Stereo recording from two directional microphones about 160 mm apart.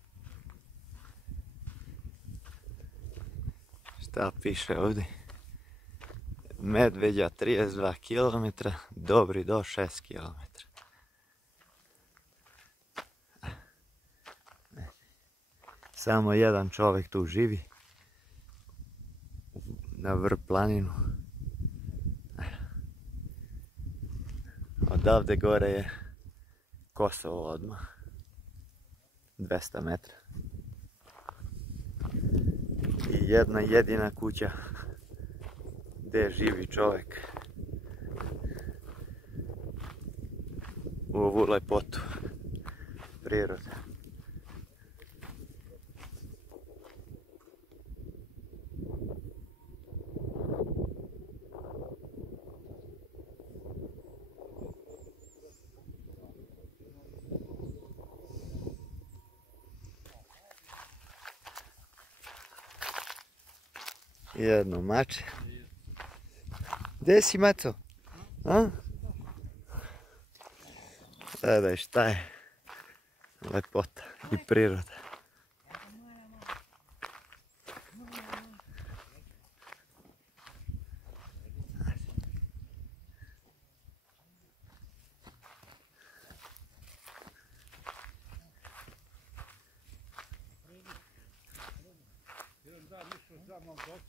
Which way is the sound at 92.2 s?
10° left (ahead or behind).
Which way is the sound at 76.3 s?
Centre (ahead or behind).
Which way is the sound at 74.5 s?
Centre (ahead or behind).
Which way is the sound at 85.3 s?
25° right (ahead or behind).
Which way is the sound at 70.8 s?
Centre (ahead or behind).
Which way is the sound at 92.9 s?
Centre (ahead or behind).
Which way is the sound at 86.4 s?
Centre (ahead or behind).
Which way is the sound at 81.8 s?
Centre (ahead or behind).